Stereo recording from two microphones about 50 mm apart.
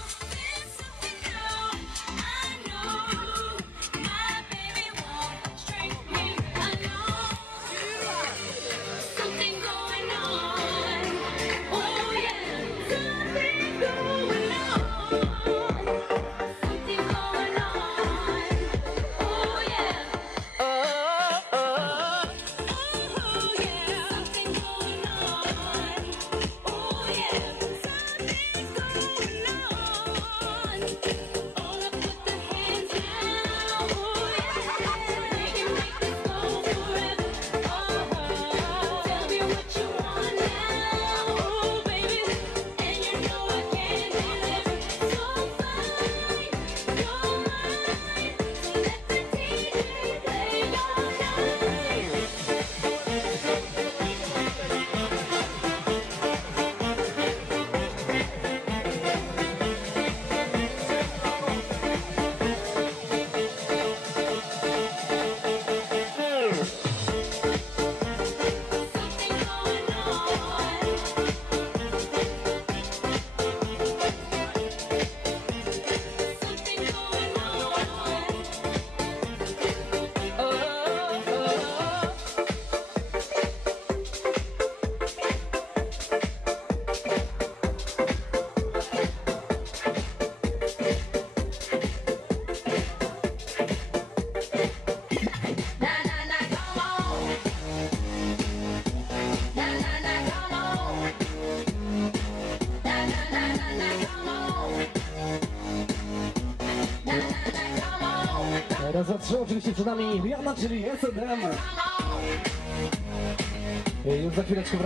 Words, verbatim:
Raz, dwa, trzy, oczywiście przed nami Rihanna, czyli S and M. Już za chwileczkę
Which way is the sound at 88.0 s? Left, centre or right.
Centre.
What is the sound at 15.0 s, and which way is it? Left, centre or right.
Music, right.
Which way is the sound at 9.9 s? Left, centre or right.
Right.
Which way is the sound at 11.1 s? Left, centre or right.
Centre.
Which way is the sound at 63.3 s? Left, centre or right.
Right.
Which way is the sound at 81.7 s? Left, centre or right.
Right.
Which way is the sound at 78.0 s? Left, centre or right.
Right.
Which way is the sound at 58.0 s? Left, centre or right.
Centre.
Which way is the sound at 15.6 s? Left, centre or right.
Centre.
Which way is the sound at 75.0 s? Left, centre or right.
Right.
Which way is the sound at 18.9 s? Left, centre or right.
Right.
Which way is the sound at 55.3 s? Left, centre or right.
Right.